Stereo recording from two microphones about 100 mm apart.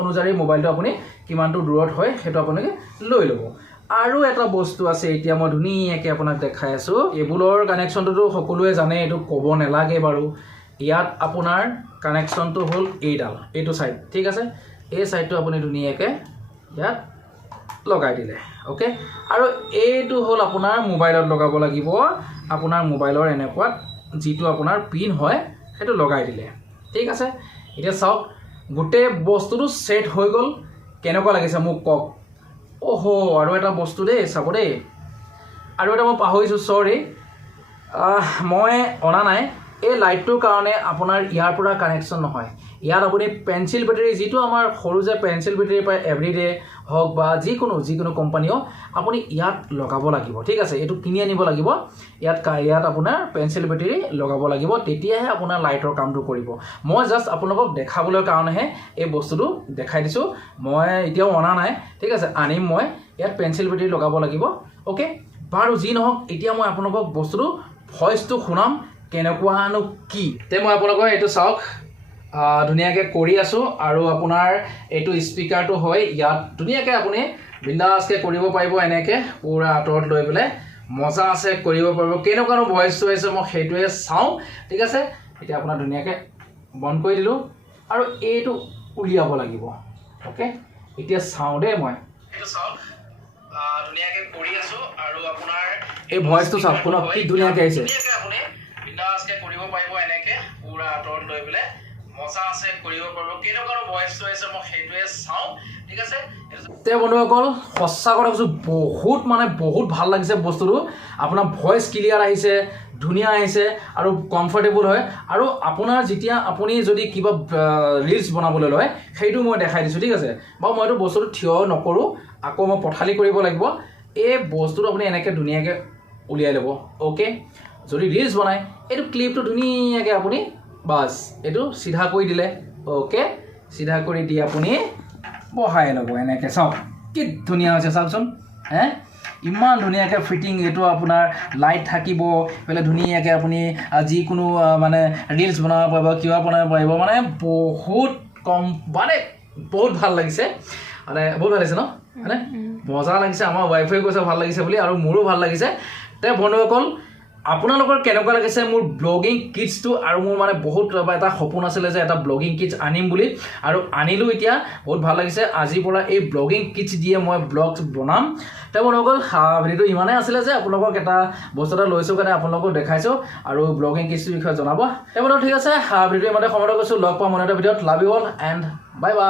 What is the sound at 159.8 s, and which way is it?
Speech, 30° right (ahead or behind).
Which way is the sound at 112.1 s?
5° right (ahead or behind).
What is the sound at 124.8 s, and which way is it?
Speech, 5° right (ahead or behind).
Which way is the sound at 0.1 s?
25° left (ahead or behind).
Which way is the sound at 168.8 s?
5° right (ahead or behind).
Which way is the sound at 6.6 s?
Centre (ahead or behind).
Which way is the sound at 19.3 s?
Centre (ahead or behind).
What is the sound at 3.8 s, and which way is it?
Speech, 25° left (ahead or behind).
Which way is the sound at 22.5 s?
Centre (ahead or behind).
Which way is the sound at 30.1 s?
15° left (ahead or behind).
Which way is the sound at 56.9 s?
15° right (ahead or behind).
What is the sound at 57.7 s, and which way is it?
Speech, centre (ahead or behind).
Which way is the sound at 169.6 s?
15° right (ahead or behind).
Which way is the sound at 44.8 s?
15° right (ahead or behind).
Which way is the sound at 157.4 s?
30° right (ahead or behind).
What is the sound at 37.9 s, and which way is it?
Speech, 15° right (ahead or behind).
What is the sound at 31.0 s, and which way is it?
Speech, centre (ahead or behind).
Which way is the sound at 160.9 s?
40° right (ahead or behind).